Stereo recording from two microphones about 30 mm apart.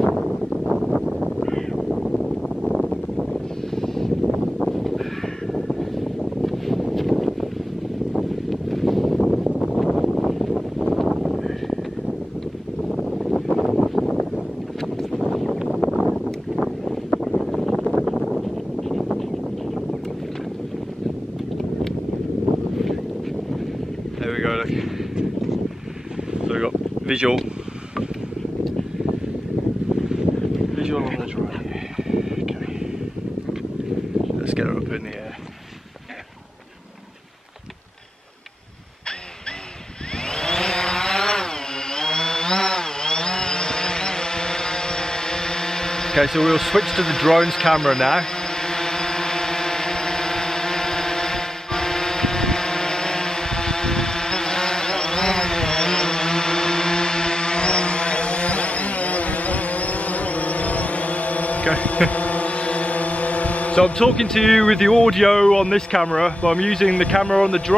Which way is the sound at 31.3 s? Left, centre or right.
Centre.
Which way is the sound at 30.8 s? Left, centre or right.
Right.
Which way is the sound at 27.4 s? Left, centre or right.
Right.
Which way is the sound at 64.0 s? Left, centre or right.
Centre.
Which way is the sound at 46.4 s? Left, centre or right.
Centre.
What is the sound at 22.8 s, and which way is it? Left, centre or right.
Boat, centre.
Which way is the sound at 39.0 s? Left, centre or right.
Left.